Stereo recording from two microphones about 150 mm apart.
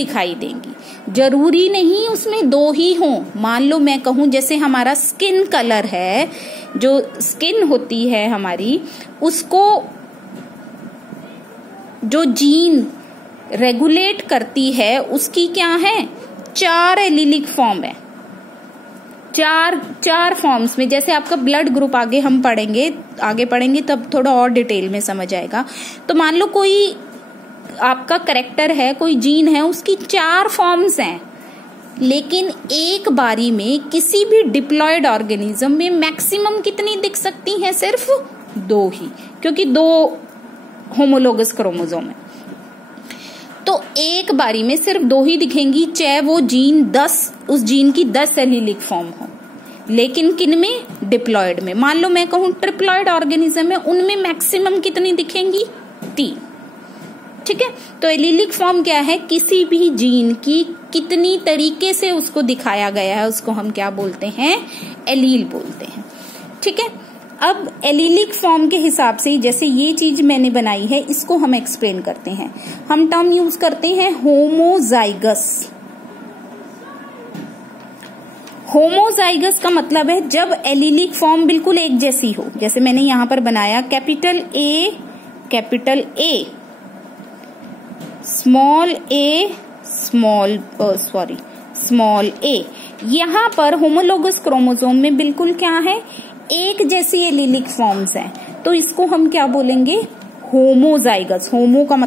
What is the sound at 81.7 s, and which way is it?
Speech, 15° left (ahead or behind).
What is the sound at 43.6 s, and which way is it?
A woman's voice, centre (ahead or behind).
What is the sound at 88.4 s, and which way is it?
Speech, 5° left (ahead or behind).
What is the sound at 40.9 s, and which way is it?
A woman's voice, 10° left (ahead or behind).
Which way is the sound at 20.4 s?
10° left (ahead or behind).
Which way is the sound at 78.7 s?
10° left (ahead or behind).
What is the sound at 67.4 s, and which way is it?
A woman's voice, 10° left (ahead or behind).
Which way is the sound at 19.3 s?
10° left (ahead or behind).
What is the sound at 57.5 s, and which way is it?
A woman's voice, 5° left (ahead or behind).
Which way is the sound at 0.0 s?
Centre (ahead or behind).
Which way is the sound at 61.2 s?
5° right (ahead or behind).